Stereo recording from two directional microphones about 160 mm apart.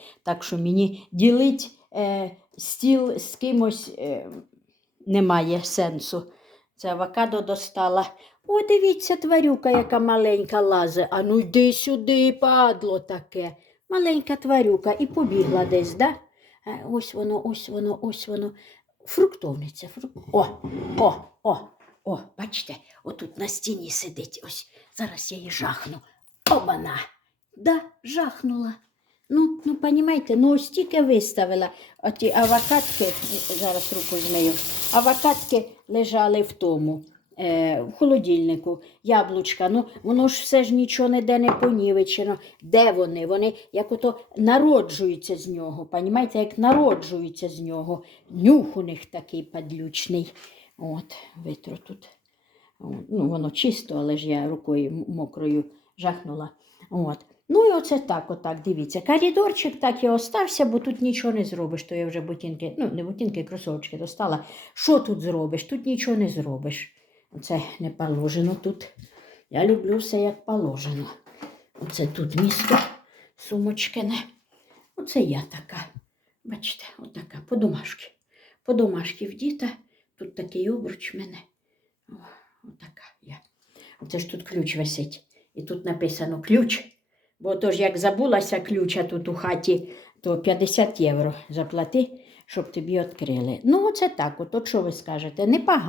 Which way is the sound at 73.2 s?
15° left (ahead or behind).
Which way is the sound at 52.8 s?
25° left (ahead or behind).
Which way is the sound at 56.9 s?
20° left (ahead or behind).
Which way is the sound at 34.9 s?
30° left (ahead or behind).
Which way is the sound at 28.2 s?
45° left (ahead or behind).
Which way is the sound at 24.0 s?
Centre (ahead or behind).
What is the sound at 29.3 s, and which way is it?
Speech, 35° left (ahead or behind).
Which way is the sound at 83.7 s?
30° left (ahead or behind).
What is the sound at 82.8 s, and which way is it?
Speech, 5° left (ahead or behind).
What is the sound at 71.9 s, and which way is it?
Speech, 40° left (ahead or behind).